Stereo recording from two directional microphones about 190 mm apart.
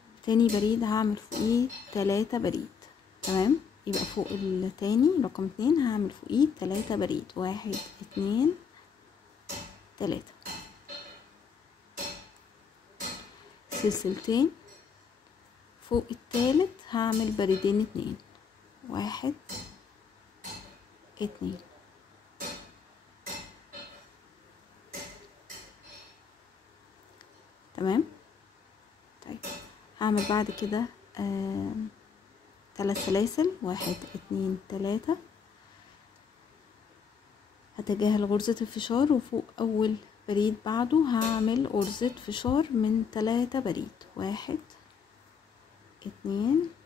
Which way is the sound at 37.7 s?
20° left (ahead or behind).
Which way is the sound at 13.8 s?
20° left (ahead or behind).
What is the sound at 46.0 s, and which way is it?
Speech, 20° left (ahead or behind).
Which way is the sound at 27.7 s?
25° left (ahead or behind).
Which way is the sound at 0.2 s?
25° left (ahead or behind).